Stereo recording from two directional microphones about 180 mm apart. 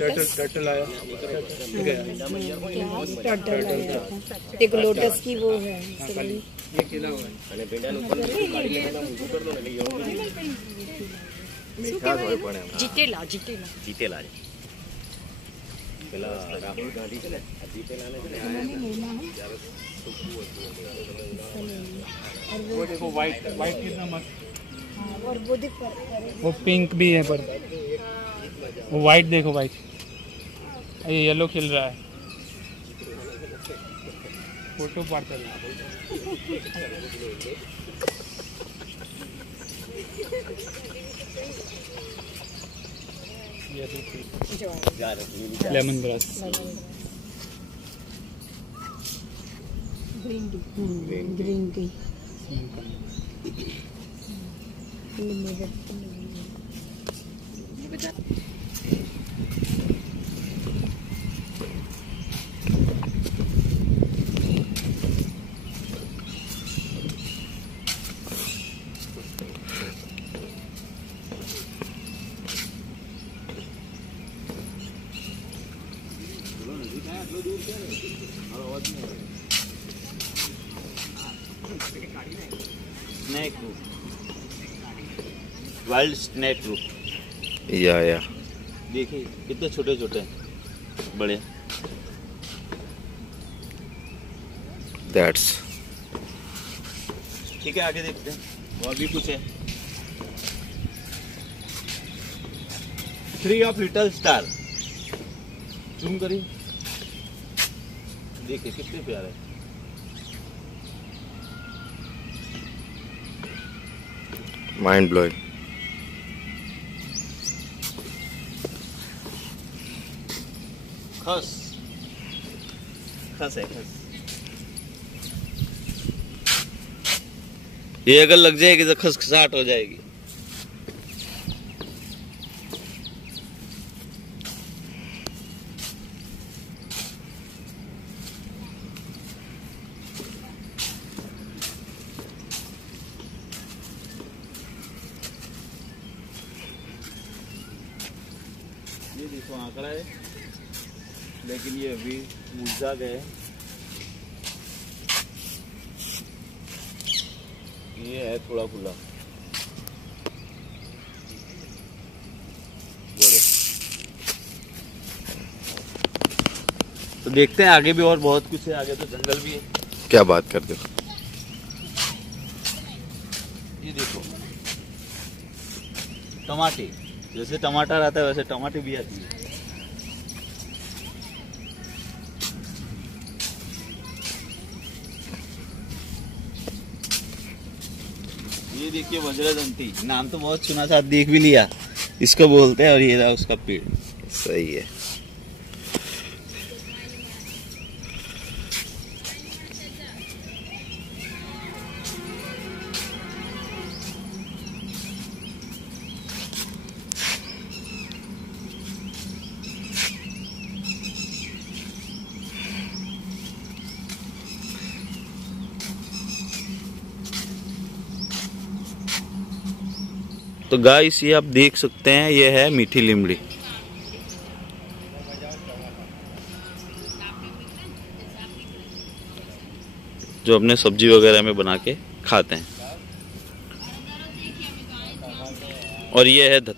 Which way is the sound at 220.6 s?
5° right (ahead or behind).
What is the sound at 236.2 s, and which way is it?
Speech, 10° right (ahead or behind).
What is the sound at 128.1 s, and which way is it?
A man's voice, 40° right (ahead or behind).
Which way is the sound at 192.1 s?
60° right (ahead or behind).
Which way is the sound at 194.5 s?
5° left (ahead or behind).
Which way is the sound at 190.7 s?
55° right (ahead or behind).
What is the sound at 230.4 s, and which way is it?
Speech, 5° right (ahead or behind).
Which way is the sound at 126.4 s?
5° left (ahead or behind).